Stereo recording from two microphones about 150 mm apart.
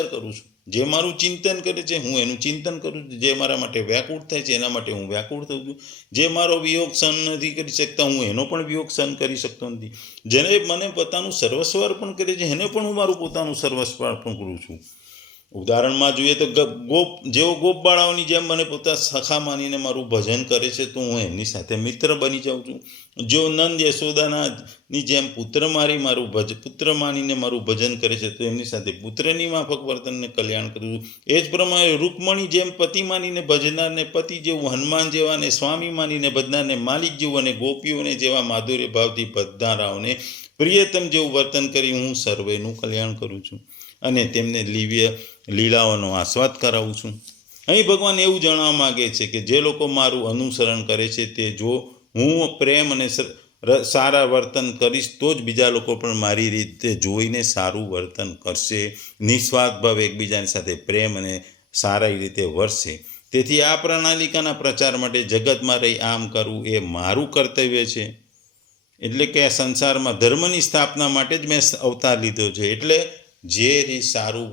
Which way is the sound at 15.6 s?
35° left (ahead or behind).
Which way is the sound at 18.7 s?
30° left (ahead or behind).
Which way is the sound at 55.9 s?
25° left (ahead or behind).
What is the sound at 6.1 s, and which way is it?
A man's voice, 35° left (ahead or behind).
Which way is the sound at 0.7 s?
30° left (ahead or behind).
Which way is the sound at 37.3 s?
30° left (ahead or behind).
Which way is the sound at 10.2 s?
30° left (ahead or behind).